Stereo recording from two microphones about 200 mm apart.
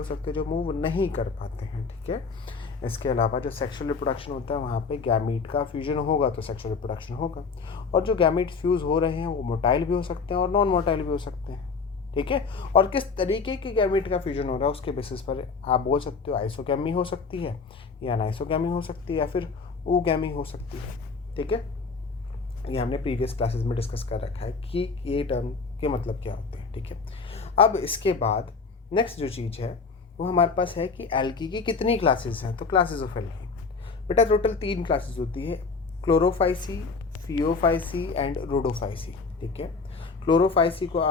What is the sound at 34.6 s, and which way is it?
Speech, 25° left (ahead or behind).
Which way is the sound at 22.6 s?
30° left (ahead or behind).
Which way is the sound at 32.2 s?
10° left (ahead or behind).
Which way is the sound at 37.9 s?
25° left (ahead or behind).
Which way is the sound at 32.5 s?
25° left (ahead or behind).